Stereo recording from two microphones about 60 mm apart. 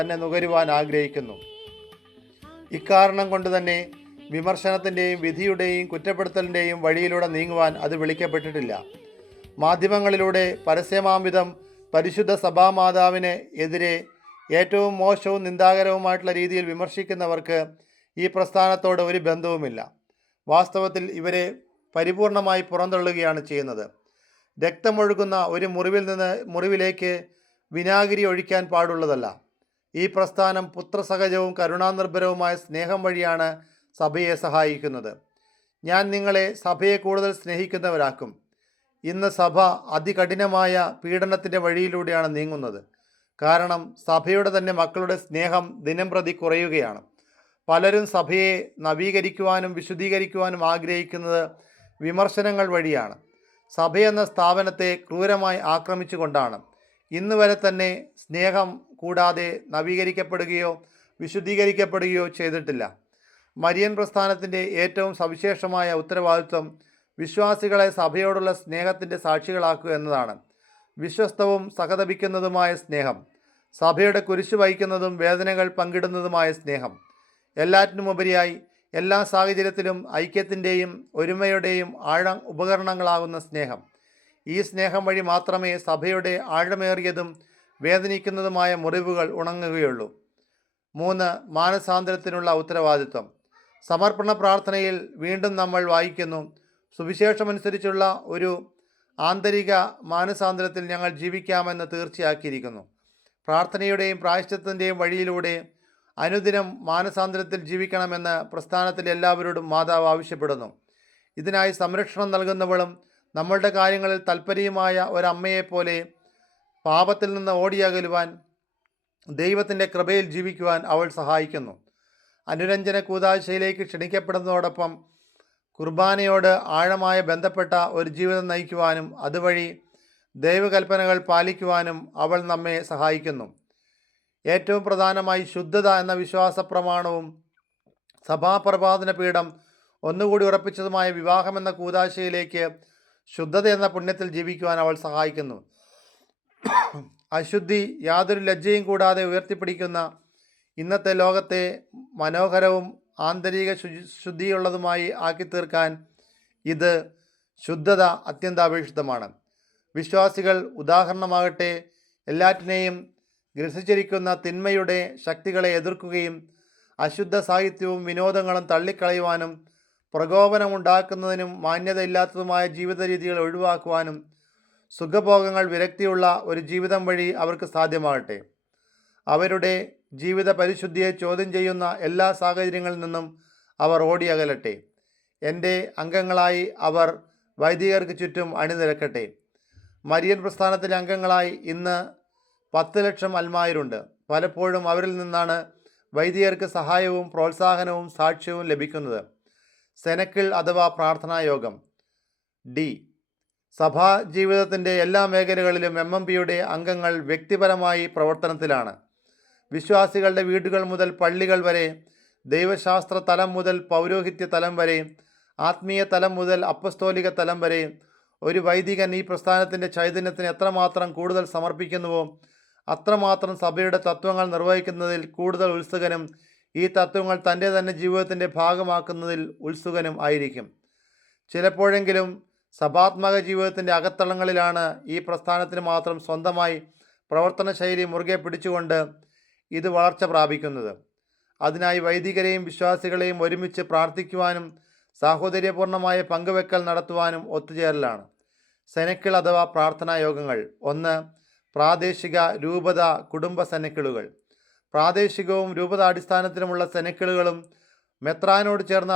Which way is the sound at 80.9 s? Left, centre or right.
Right.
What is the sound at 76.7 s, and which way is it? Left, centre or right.
Speech, right.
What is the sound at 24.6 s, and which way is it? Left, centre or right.
A man's voice, right.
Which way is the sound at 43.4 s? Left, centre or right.
Right.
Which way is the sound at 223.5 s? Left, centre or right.
Right.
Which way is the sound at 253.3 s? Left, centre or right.
Right.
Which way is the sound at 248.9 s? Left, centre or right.
Right.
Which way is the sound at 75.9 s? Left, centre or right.
Left.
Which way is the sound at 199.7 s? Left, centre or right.
Right.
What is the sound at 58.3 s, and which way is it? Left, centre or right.
Speech, right.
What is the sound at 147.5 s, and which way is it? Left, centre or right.
A man's voice, right.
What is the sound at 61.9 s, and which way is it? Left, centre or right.
Speech, right.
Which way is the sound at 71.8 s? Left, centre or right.
Right.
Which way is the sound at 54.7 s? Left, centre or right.
Right.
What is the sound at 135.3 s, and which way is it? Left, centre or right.
A man's voice, right.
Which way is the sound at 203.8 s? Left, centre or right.
Right.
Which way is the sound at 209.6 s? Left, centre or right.
Right.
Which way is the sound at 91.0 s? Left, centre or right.
Centre.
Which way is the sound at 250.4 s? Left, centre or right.
Right.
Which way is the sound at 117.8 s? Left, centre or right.
Right.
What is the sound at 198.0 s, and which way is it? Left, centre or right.
A man's voice, right.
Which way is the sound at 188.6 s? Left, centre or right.
Right.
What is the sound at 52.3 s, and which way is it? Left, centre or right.
A man's voice, right.